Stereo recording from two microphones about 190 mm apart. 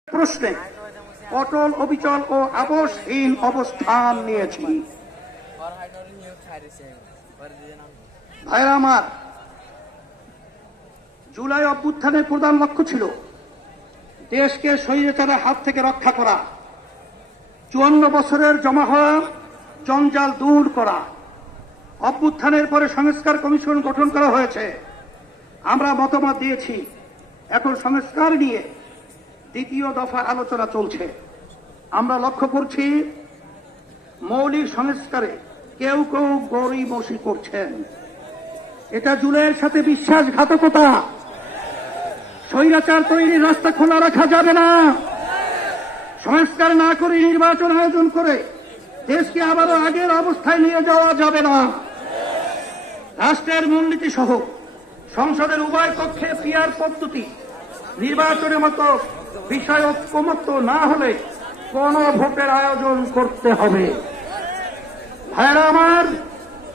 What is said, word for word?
প্রশ্নে অটল অবিচল ও আপোষহীন অবস্থান নিয়েছি। ভাইরা আমার, জুলাই অভ্যুত্থানের প্রধান লক্ষ্য ছিল দেশকে স্বৈরাচারের হাত থেকে রক্ষা করা, চুয়ান্ন বছরের জমা হওয়া জঞ্জাল দূর করা। অভ্যুত্থানের পরে সংস্কার কমিশন গঠন করা হয়েছে, আমরা মতামত দিয়েছি। এখন সংস্কার নিয়ে দ্বিতীয় দফা আলোচনা চলছে। আমরা লক্ষ্য করছি মৌলিক সংস্কারে কেউ কেউ গড়িমসি করছেন। এটা জুলাইয়ের সাথে বিশ্বাসঘাতকতা। স্বৈরাচার তৈরির রাস্তা খোলা রাখা যাবে না। সংস্কার না করে নির্বাচন আয়োজন করে দেশকে আবারও আগের অবস্থায় নিয়ে যাওয়া যাবে না। রাষ্ট্রের মূলনীতি সহ সংসদের উভয় কক্ষে পিয়ার পদ্ধতি নির্বাচনের মতো বিষয় ঐক্যমত্য না হলে কোন ভোটের আয়োজন করতে হবে। ভাইরা আমার,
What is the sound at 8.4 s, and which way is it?
A man's voice, 25° right (ahead or behind).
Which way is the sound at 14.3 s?
30° right (ahead or behind).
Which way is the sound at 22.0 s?
Centre (ahead or behind).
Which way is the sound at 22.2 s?
Centre (ahead or behind).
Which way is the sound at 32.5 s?
5° left (ahead or behind).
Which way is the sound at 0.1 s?
15° right (ahead or behind).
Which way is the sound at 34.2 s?
5° right (ahead or behind).